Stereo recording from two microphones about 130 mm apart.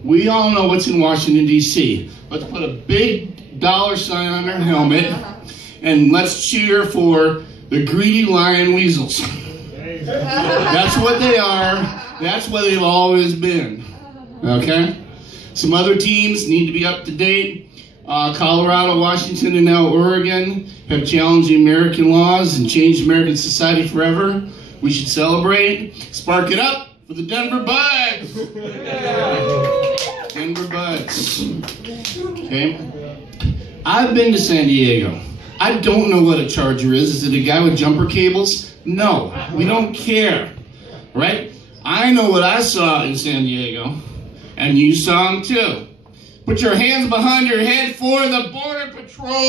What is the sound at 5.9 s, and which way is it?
A man's voice, 10° right (ahead or behind).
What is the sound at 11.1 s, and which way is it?
A man's voice, 10° right (ahead or behind).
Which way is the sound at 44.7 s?
10° right (ahead or behind).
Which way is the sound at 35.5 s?
10° right (ahead or behind).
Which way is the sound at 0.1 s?
10° right (ahead or behind).